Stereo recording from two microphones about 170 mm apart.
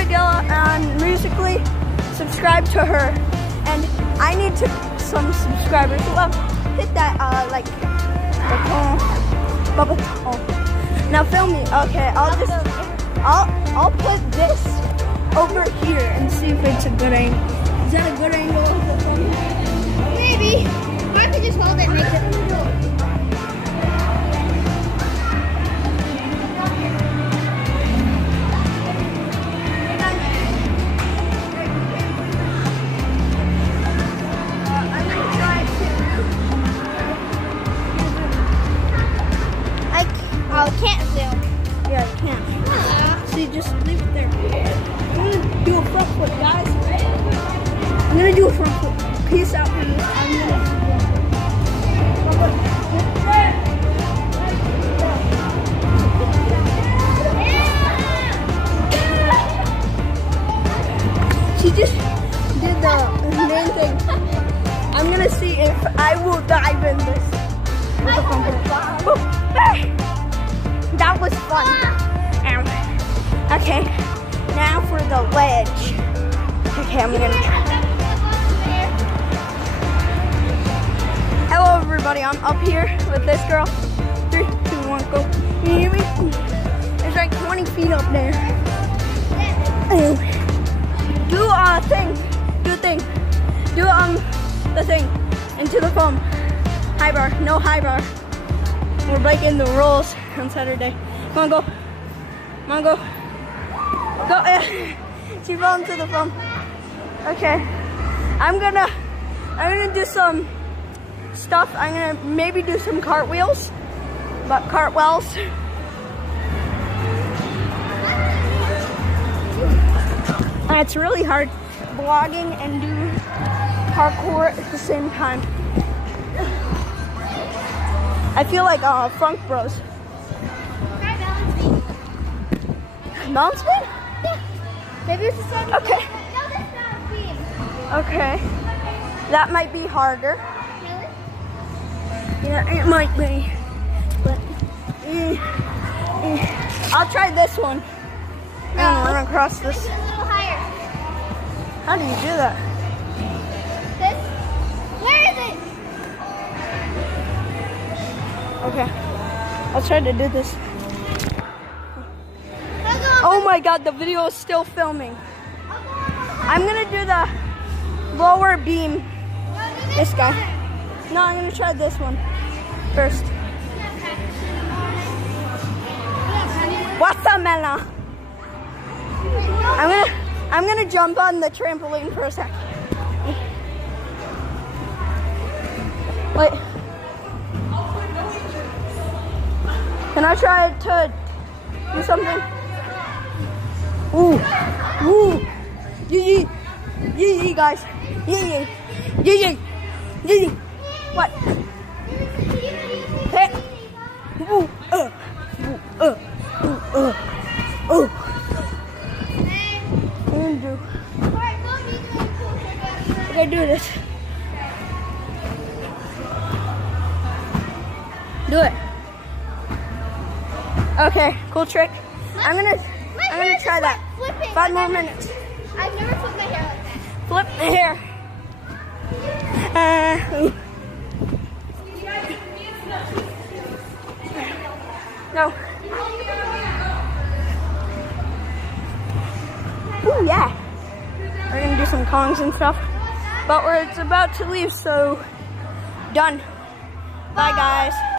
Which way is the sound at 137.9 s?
10° right (ahead or behind).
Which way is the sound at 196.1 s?
40° right (ahead or behind).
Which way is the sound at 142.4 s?
15° right (ahead or behind).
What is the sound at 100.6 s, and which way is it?
Speech, 35° right (ahead or behind).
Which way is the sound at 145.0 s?
15° right (ahead or behind).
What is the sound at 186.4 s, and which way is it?
A woman's voice, 20° right (ahead or behind).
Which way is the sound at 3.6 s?
Centre (ahead or behind).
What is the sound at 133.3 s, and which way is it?
Speech, 15° right (ahead or behind).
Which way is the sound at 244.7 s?
15° right (ahead or behind).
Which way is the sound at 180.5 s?
15° right (ahead or behind).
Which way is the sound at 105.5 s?
15° right (ahead or behind).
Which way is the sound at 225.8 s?
15° right (ahead or behind).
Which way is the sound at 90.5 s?
Centre (ahead or behind).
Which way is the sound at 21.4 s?
55° right (ahead or behind).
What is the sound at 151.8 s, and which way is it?
Speech, 20° right (ahead or behind).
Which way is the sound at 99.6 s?
Centre (ahead or behind).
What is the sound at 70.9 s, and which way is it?
Music, centre (ahead or behind).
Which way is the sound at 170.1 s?
25° right (ahead or behind).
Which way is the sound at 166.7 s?
10° right (ahead or behind).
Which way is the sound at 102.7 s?
35° right (ahead or behind).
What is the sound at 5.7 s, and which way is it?
Music, centre (ahead or behind).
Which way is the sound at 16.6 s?
Centre (ahead or behind).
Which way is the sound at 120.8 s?
10° right (ahead or behind).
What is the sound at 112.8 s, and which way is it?
A woman's voice, 5° right (ahead or behind).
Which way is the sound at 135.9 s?
25° right (ahead or behind).